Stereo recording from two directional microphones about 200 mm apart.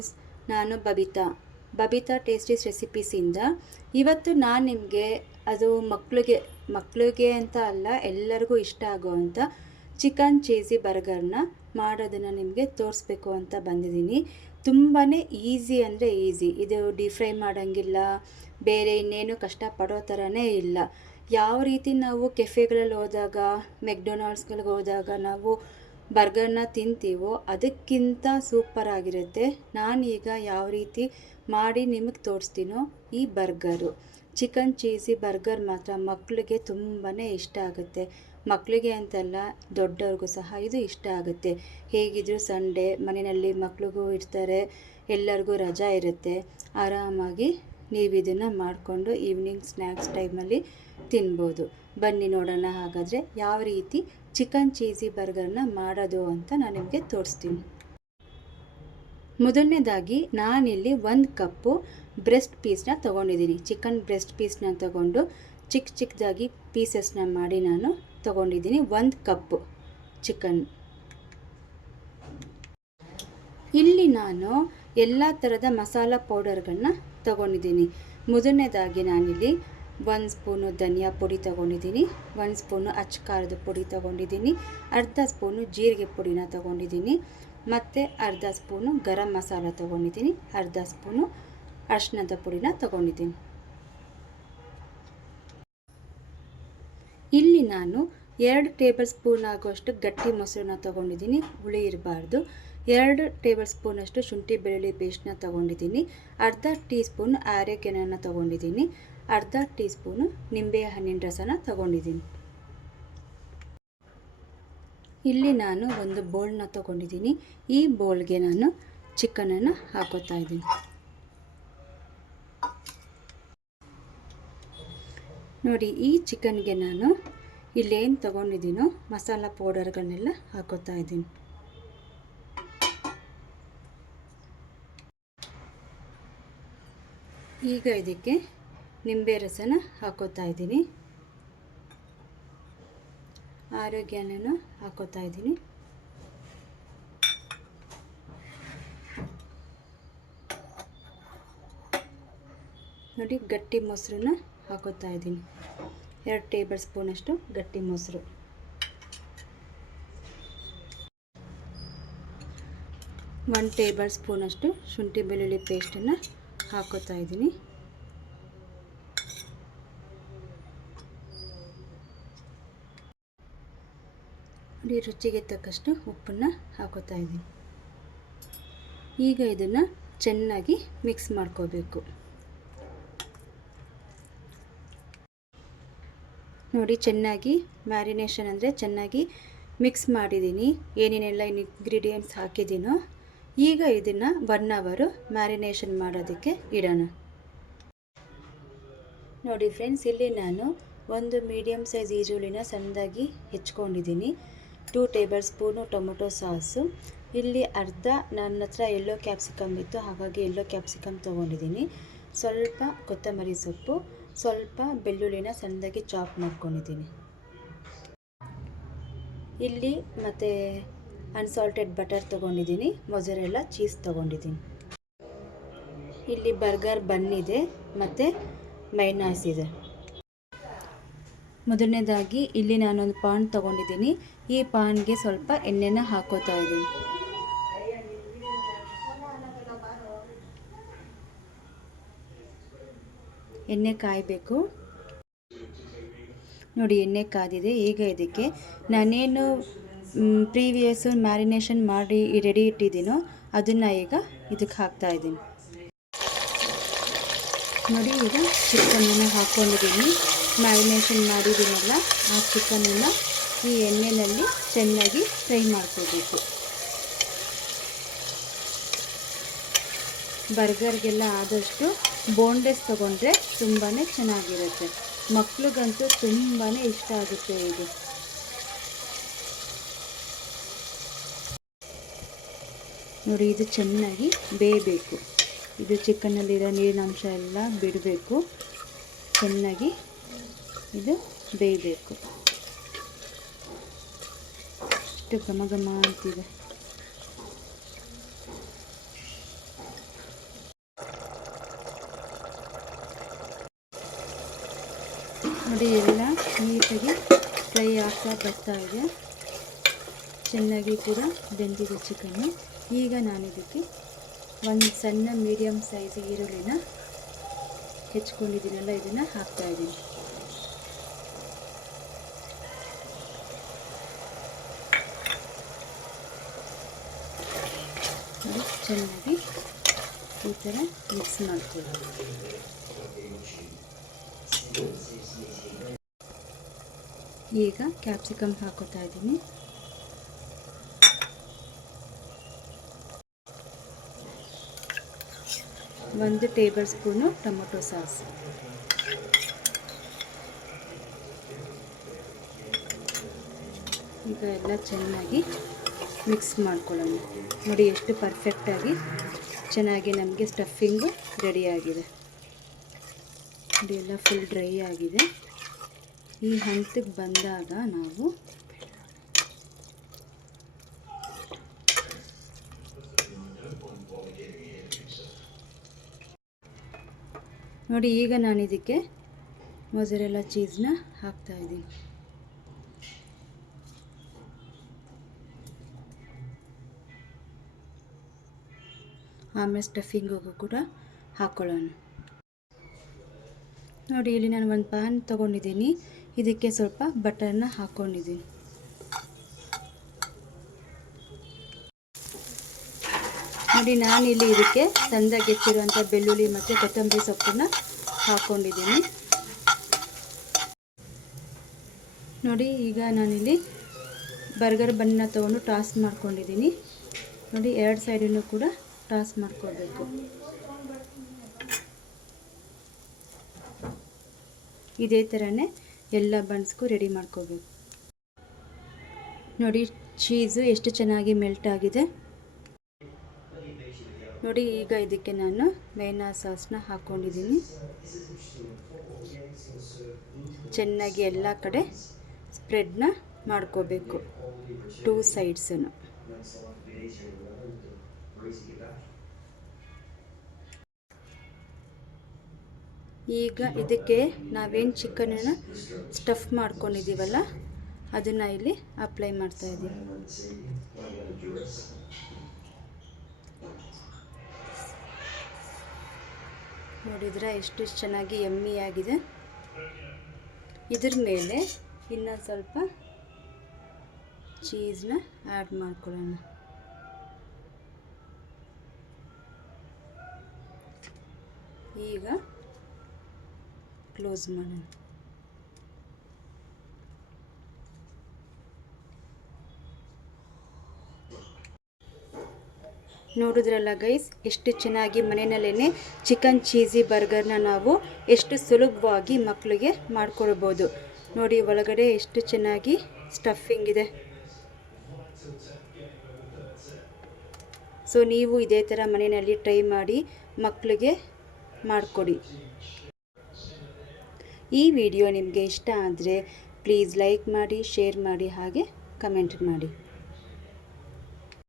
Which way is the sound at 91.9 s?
45° right (ahead or behind).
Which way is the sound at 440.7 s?
45° left (ahead or behind).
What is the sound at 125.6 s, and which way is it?
A woman's voice, 50° right (ahead or behind).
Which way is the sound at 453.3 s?
50° left (ahead or behind).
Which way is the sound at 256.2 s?
20° right (ahead or behind).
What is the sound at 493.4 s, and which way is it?
A woman's voice, 45° left (ahead or behind).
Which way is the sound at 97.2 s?
50° right (ahead or behind).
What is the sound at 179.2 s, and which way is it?
A woman's voice, 50° right (ahead or behind).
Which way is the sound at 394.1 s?
50° left (ahead or behind).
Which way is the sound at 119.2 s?
45° right (ahead or behind).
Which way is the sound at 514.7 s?
35° left (ahead or behind).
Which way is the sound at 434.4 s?
50° left (ahead or behind).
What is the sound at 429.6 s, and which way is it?
A woman's voice, 45° left (ahead or behind).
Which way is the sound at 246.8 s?
40° left (ahead or behind).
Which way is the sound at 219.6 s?
35° left (ahead or behind).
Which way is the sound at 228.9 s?
35° left (ahead or behind).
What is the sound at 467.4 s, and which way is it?
Speech, 40° left (ahead or behind).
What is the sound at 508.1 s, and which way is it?
Speech, 45° left (ahead or behind).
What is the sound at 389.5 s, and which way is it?
A woman's voice, 50° left (ahead or behind).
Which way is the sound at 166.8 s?
55° right (ahead or behind).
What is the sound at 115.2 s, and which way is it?
Speech, 45° right (ahead or behind).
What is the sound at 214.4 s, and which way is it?
A woman's voice, 40° left (ahead or behind).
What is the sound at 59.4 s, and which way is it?
A woman's voice, 40° right (ahead or behind).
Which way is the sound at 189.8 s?
45° right (ahead or behind).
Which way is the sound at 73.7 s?
45° right (ahead or behind).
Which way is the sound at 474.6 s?
55° left (ahead or behind).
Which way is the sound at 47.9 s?
40° right (ahead or behind).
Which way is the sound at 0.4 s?
45° right (ahead or behind).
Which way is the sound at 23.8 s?
45° right (ahead or behind).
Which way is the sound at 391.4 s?
45° left (ahead or behind).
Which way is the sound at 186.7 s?
45° right (ahead or behind).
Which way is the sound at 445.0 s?
45° left (ahead or behind).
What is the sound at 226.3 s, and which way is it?
A woman's voice, 35° left (ahead or behind).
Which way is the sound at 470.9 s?
50° left (ahead or behind).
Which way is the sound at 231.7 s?
35° left (ahead or behind).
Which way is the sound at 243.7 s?
45° left (ahead or behind).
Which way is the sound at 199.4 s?
35° left (ahead or behind).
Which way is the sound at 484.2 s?
45° left (ahead or behind).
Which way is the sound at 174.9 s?
50° right (ahead or behind).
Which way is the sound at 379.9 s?
45° left (ahead or behind).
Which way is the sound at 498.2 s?
40° left (ahead or behind).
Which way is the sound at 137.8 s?
45° right (ahead or behind).